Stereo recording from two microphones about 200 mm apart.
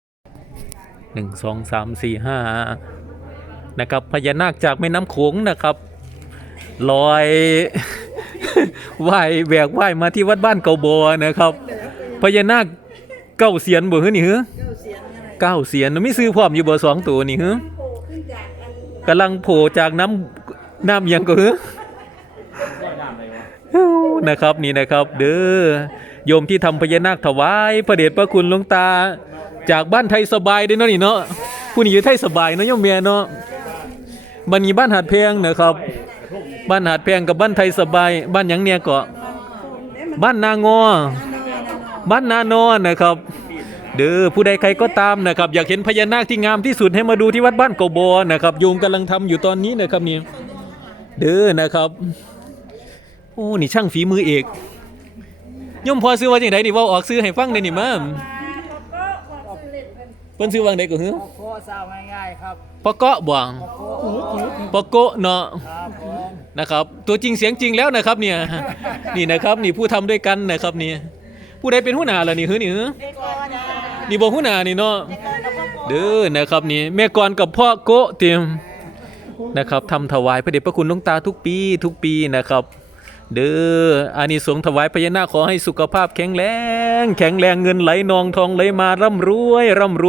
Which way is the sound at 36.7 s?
Centre (ahead or behind).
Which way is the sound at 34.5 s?
5° left (ahead or behind).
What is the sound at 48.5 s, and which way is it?
A man's voice, 25° left (ahead or behind).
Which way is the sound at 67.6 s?
Centre (ahead or behind).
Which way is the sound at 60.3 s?
25° right (ahead or behind).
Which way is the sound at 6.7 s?
5° left (ahead or behind).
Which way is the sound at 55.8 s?
Centre (ahead or behind).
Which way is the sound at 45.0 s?
Centre (ahead or behind).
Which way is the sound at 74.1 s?
Centre (ahead or behind).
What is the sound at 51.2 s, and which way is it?
Speech, 10° left (ahead or behind).